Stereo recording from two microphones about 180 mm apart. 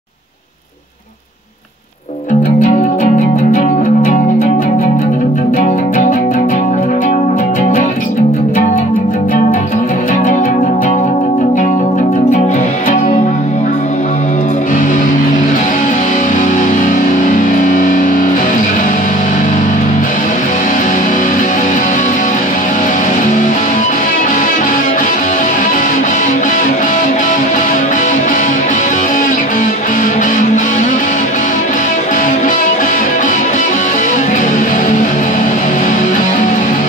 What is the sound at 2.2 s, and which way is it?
Music, 45° left (ahead or behind).